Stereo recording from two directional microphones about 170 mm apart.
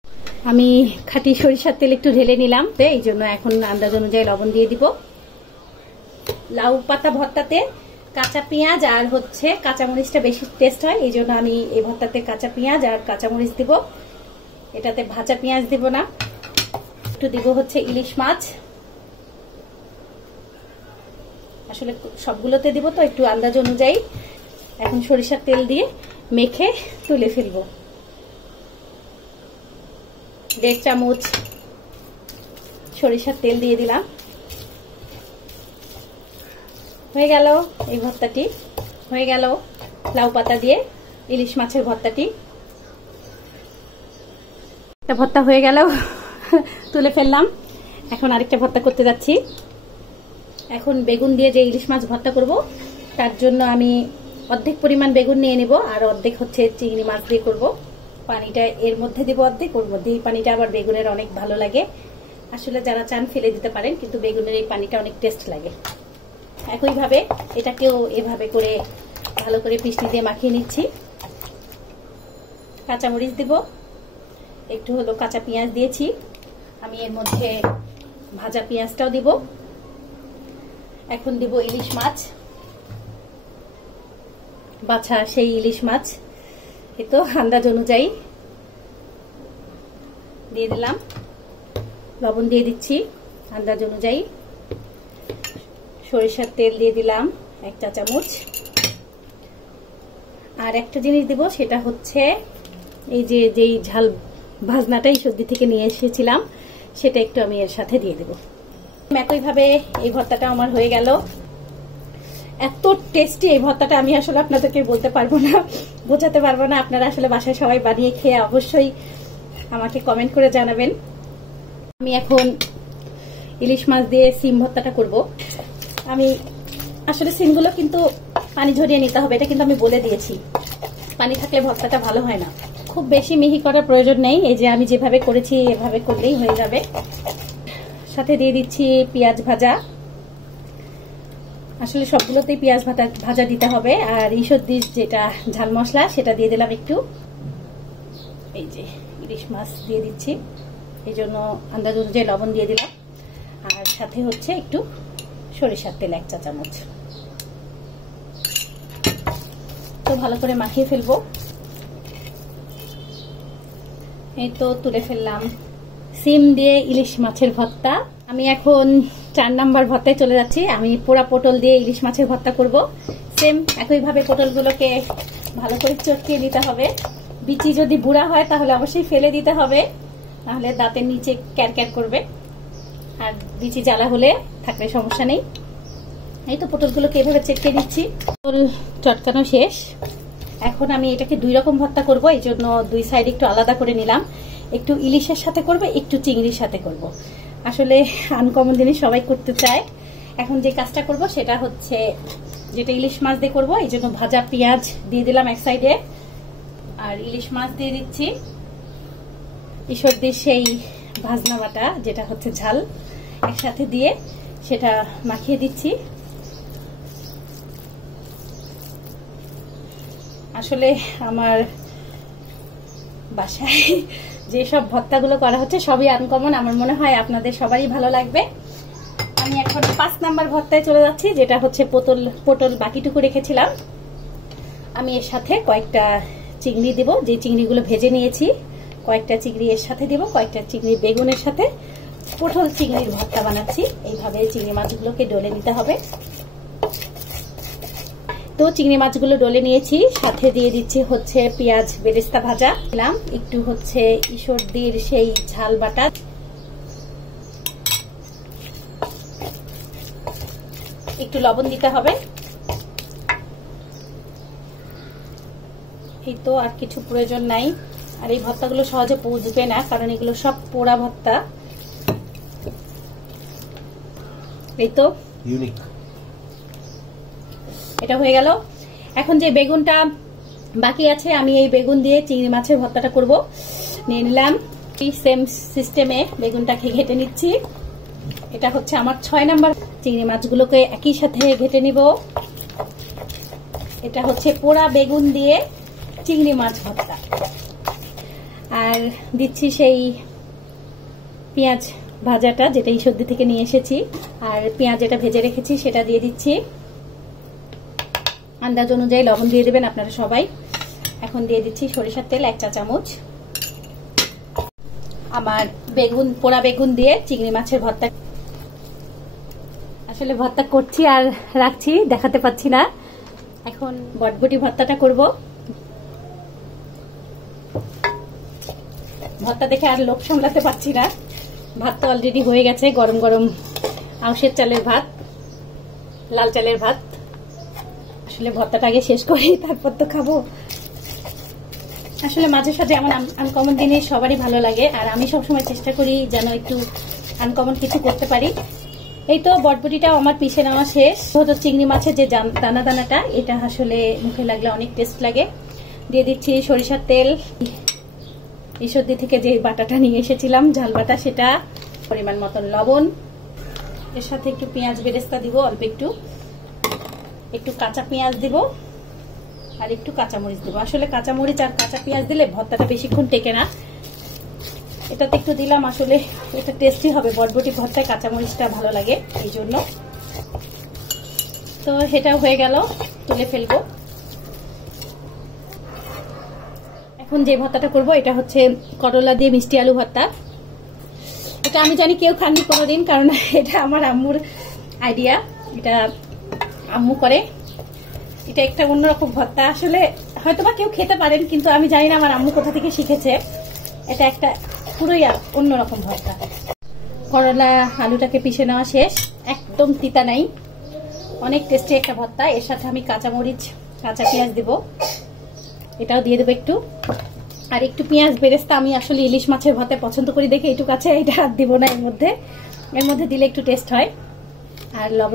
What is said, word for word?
আমি খাঁটি সরিষার তেল একটু ঢেলে নিলাম, এই জন্য এখন আন্দাজ অনুযায়ী লবণ দিয়ে দিব। লাউ পাতা ভর্তাতে কাঁচা পেঁয়াজ আর হচ্ছে কাঁচামরিচটা বেশি টেস্ট হয়, এই জন্য আমি এই ভর্তাতে কাঁচা পেঁয়াজ আর কাঁচামরিচ দিব। এটাতে ভাজা পেঁয়াজ দিব না। একটু দিব হচ্ছে ইলিশ মাছ, আসলে সবগুলোতে দিব তো একটু আন্দাজ অনুযায়ী। এখন সরিষার তেল দিয়ে মেখে তুলে ফেলবো। দেড় চামচ সরিষার তেল দিয়ে দিলাম, হয়ে গেল এই ভর্তাটি, হয়ে গেল লাউ পাতা দিয়ে ইলিশ মাছের ভর্তাটি। একটা ভর্তা হয়ে গেল, তুলে ফেললাম। এখন আরেকটা ভর্তা করতে যাচ্ছি। এখন বেগুন দিয়ে যে ইলিশ মাছ ভর্তা করব তার জন্য আমি অর্ধেক পরিমাণ বেগুন নিয়ে নেব, আর অর্ধেক হচ্ছে চিংড়ি মাছ দিয়ে করব। পানিটা এর মধ্যে দিব অর্ধেক, ওর মধ্যে এই পানিটা আবার বেগুনের অনেক ভালো লাগে। আসলে যারা চান ফেলে দিতে পারেন, কিন্তু বেগুনের এই পানিটা অনেক টেস্ট লাগে। একইভাবে এটাকেও এভাবে করে ভালো করে পিষনি দিয়ে মাখিয়ে নিচ্ছি। কাঁচামরিচ দিব, একটু হলো কাঁচা পেঁয়াজ দিয়েছি আমি, এর মধ্যে ভাজা পেঁয়াজটাও দিব। এখন দিব ইলিশ মাছ, বাছা সেই ইলিশ মাছ, এই তো আন্দাজ অনুযায়ী দিয়ে দিলাম। লবণ দিয়ে দিচ্ছি আন্দাজ অনুযায়ী। সরিষার তেল দিয়ে দিলাম এক চা চামচ। আর একটা জিনিস দিব, সেটা হচ্ছে এই যে যেই ঝাল ভাজনাটাই সবজি থেকে নিয়ে এসেছিলাম, সেটা একটু আমি এর সাথে দিয়ে দেব। একইভাবে এই ভর্তাটা আমার হয়ে গেল। এত টেস্টি এই ভর্তাটা আমি আসলে আপনাদেরকে বলতে পারবো না, বোঝাতে পারবো না। আপনারা আসলে বাসায় সবাই বানিয়ে খেয়ে অবশ্যই আমাকে কমেন্ট করে জানাবেন। আমি এখন ইলিশ মাছ দিয়ে সিম ভর্তাটা করব। আমি আসলে সিমগুলো কিন্তু পানি ঝরিয়ে নিতে হবে, এটা কিন্তু আমি বলে দিয়েছি। পানি থাকলে ভর্তাটা ভালো হয় না। খুব বেশি মিহি করার প্রয়োজন নেই, এই যে আমি যেভাবে করেছি এভাবে করলেই হয়ে যাবে। সাথে দিয়ে দিচ্ছি পেঁয়াজ ভাজা। আসলে সবগুলোতেই পেঁয়াজ ভাজা ভাজা দিতে হবে। আর ঈষদ্দির যেটা ঝাল মশলা সেটা দিয়ে দিলাম একটু। এই যে ইলিশ মাছ দিয়ে দিচ্ছি, এই জন্য আন্দাজ অনুযায়ী লবণ দিয়ে দিলাম। আর সাথে হচ্ছে একটু সরিষার তেল এক চা চামচ। তো ভালো করে মাখিয়ে ফেলবো। এই তো তুলে ফেললাম সিম দিয়ে ইলিশ মাছের ভর্তা। আমি এখন চার নাম্বার ভর্তায় চলে যাচ্ছি। আমি পোড়া পটল দিয়ে ইলিশ মাছের ভর্তা করব। সেম একইভাবে পটলগুলোকে ভালো করে চটকিয়ে নিতে হবে। বিচি যদি বুড়া হয় তাহলে অবশ্যই ফেলে দিতে হবে, তাহলে দাঁতের নিচে ক্যারক্যার করবে। আর বিচি জ্বালা হলে থাকলে সমস্যা নেই। এই তো পটলগুলোকে এভাবে চটকিয়ে নিচ্ছি। পটল চটকানো শেষ। এখন আমি এটাকে দুই রকম ভর্তা করব, এই জন্য দুই সাইড একটু আলাদা করে নিলাম। একটু ইলিশের সাথে করব, একটু চিংড়ির সাথে করব। আসলে আনকমন জিনিস সবাই করতে চায়। এখন যে কাজটা করব সেটা হচ্ছে যেটা ইলিশ মাছ দিয়ে করবো, এই জন্য ভাজা পেঁয়াজ দিয়ে দিলাম এক সাইডে, আর ইলিশ মাছ দিয়ে দিচ্ছি ঈশ্বরদীর সেই ভাজনা বাটা যেটা হচ্ছে ঝাল, একসাথে দিয়ে সেটা মাখিয়ে দিচ্ছি। আসলে আমার বাসায় যে সব ভর্তাগুলো করা হচ্ছে সবই আনকমন, আমার মনে হয় আপনাদের সবারই ভালো লাগবে। আমি এখন পাঁচ নাম্বার ভর্তায় চলে যাচ্ছি, যেটা হচ্ছে পটল পটল বাকিটুকু রেখেছিলাম। আমি এর সাথে কয়েকটা চিংড়ি দিব, যে চিংড়িগুলো ভেজে নিয়েছি কয়েকটা চিংড়ি এর সাথে দিব, কয়েকটা চিংড়ি বেগুনের সাথে পটল চিংড়ির ভর্তা বানাচ্ছি। এইভাবে চিংড়ি মাছগুলোকে ডলে নিতে হবে। তো চিংড়ি মাছগুলো ডলে নিয়েছি, সাথে দিয়ে দিচ্ছি হচ্ছে পেঁয়াজ বেরেস্তা ভাজা, দিলাম একটু হচ্ছে ঈশ্বরদীর সেই ঝাল বাটা, একটু লবণ দিতে হবে। এই তো, আর কিছু প্রয়োজন নাই। আর এই ভর্তাগুলো সহজে পুষবে না, কারণ এগুলো সব পোড়া ভর্তা। এই তো ইউনিক, এটা হয়ে গেল। এখন যে বেগুনটা বাকি আছে, আমি এই বেগুন দিয়ে চিংড়ি মাছের ভর্তাটা করব। নিয়ে নিলাম, সেম সিস্টেমে বেগুনটাকে ঘেটে নিচ্ছি। এটা হচ্ছে আমার ছয় নাম্বার। চিংড়ি মাছগুলোকে একই সাথে ঘেটে নিব। এটা হচ্ছে পোড়া বেগুন দিয়ে চিংড়ি মাছ ভর্তা। আর দিচ্ছি সেই পেঁয়াজ ভাজাটা, যেটা ঈশ্বরদী থেকে নিয়ে এসেছি, আর পেঁয়াজ যেটা ভেজে রেখেছি সেটা দিয়ে দিচ্ছি। আন্দাজ অনুযায়ী লবণ দিয়ে দেবেন আপনারা সবাই। এখন দিয়ে দিচ্ছি সরিষার তেল এক চা চামচ। আমার বেগুন পোড়া বেগুন দিয়ে চিংড়ি মাছের ভর্তা, আসলে ভর্তা করছি আর রাখছি, দেখাতে পাচ্ছি না। এখন বটবটি ভর্তাটা করব। ভর্তা দেখে আর লোক সামলাতে পারছি না। ভাত তো অলরেডি হয়ে গেছে, গরম গরম আউশের চালের ভাত, লাল চালের ভাত। আসলে ভর্তাটা আগে শেষ করি, তারপর তো খাবো। আসলে মাঝে সাঝে এমন আনকমন জিনিস সবারই ভালো লাগে, আর আমি সবসময় চেষ্টা করি যেন একটু আনকমন কিছু করতে পারি। এই তো বটবটিটাও আমার পিষে নেওয়া শেষ। হয়তো চিংড়ি মাছের যে দানা দানাটা, এটা আসলে মুখে লাগলে অনেক টেস্ট লাগে। দিয়ে দিচ্ছি সরিষার তেল, ঈশ্বরদী থেকে যে বাটাটা নিয়ে এসেছিলাম ঝাল বাটা, সেটা, পরিমাণ মতন লবণ, এর সাথে একটু পেঁয়াজ বেরেস্তা দিব, অল্প একটু একটু কাঁচা পেঁয়াজ দিব, আর একটু কাঁচামরিচ দিব। আসলে কাঁচামরিচ আর কাঁচা পেঁয়াজ দিলে ভর্তাটা বেশিক্ষণ টেকে না। এটাতে একটু দিলাম, আসলে এটা টেস্টি হবে। বটবটি ভর্তায় কাঁচামরিচটা ভালো লাগে, এই জন্য। তো সেটাও হয়ে গেল, তুলে ফেলবো। এখন যে ভর্তাটা করব, এটা হচ্ছে করলা দিয়ে মিষ্টি আলু ভর্তা। এটা আমি জানি কেউ খাননি কোনোদিন, কারণ এটা আমার আম্মুর আইডিয়া, এটা আম্মু করে। এটা একটা অন্যরকম ভর্তা, আসলে হয়তোবা কেউ খেতে পারেন, কিন্তু আমি জানি না আমার আম্মু কোথা থেকে শিখেছে। এটা একটা পুরোই অন্যরকম ভর্তা। করলা আলুটাকে পিষে নেওয়া শেষ, একদম তিতা নাই, অনেক টেস্টি একটা ভর্তা। এর সাথে আমি কাঁচামরিচ কাঁচা পেঁয়াজ দিব, এটাও দিয়ে দেবো একটু। আর একটু পেঁয়াজ বেরেস্তা, আমি আসলে ইলিশ মাছের ভর্তা পছন্দ করি দেখে একটু কাছে, এটা দিব না এর মধ্যে, এর মধ্যে দিলে একটু টেস্ট হয়। আর লবণ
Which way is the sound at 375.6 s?
45° left (ahead or behind).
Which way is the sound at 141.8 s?
45° left (ahead or behind).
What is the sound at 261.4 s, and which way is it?
A woman's voice, 35° left (ahead or behind).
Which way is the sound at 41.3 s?
45° left (ahead or behind).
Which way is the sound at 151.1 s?
45° left (ahead or behind).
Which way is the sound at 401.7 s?
45° left (ahead or behind).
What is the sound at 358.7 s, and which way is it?
A woman's voice, 45° left (ahead or behind).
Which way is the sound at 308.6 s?
45° left (ahead or behind).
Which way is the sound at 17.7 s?
40° left (ahead or behind).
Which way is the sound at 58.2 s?
50° left (ahead or behind).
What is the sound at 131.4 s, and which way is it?
A woman's voice, 40° left (ahead or behind).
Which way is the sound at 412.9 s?
40° left (ahead or behind).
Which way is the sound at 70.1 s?
50° left (ahead or behind).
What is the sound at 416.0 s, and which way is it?
A woman's voice, 45° left (ahead or behind).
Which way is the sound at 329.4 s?
40° left (ahead or behind).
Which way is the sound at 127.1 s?
40° left (ahead or behind).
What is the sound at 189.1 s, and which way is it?
A woman's voice, 35° left (ahead or behind).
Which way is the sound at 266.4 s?
35° left (ahead or behind).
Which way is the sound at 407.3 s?
50° left (ahead or behind).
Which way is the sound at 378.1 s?
40° left (ahead or behind).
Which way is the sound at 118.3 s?
40° left (ahead or behind).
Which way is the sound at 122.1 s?
45° left (ahead or behind).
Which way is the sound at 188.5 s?
40° left (ahead or behind).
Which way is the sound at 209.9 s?
40° left (ahead or behind).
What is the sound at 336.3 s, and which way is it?
A woman's voice, 40° left (ahead or behind).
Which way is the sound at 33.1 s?
45° left (ahead or behind).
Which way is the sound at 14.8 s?
50° left (ahead or behind).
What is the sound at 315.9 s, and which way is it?
A woman's voice, 35° left (ahead or behind).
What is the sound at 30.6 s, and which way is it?
Speech, 40° left (ahead or behind).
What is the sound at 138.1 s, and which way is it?
A woman's voice, 40° left (ahead or behind).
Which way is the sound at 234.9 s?
30° left (ahead or behind).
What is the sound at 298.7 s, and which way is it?
Speech, 45° left (ahead or behind).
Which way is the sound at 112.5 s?
45° left (ahead or behind).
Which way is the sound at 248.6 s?
40° left (ahead or behind).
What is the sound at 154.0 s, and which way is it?
A woman's voice, 35° left (ahead or behind).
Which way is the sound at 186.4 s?
50° left (ahead or behind).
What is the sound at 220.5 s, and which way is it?
A woman's voice, 40° left (ahead or behind).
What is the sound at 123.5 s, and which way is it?
A woman's voice, 50° left (ahead or behind).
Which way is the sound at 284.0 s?
40° left (ahead or behind).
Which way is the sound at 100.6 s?
55° left (ahead or behind).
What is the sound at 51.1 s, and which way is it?
A woman's voice, 45° left (ahead or behind).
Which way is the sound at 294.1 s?
35° left (ahead or behind).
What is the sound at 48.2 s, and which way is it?
A woman's voice, 40° left (ahead or behind).